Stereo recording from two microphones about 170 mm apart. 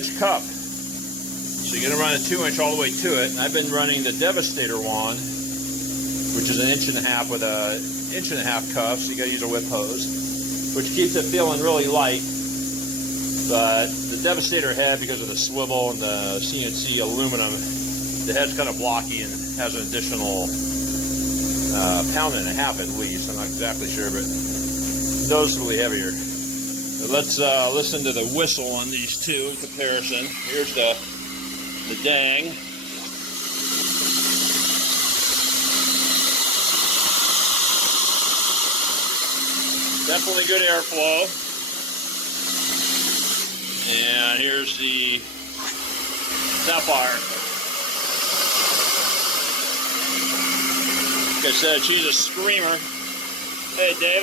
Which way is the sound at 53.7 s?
45° right (ahead or behind).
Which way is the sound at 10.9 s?
25° right (ahead or behind).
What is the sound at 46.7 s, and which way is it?
Speech, 30° right (ahead or behind).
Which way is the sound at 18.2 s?
15° right (ahead or behind).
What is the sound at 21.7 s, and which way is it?
Speech, 20° right (ahead or behind).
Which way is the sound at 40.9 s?
45° right (ahead or behind).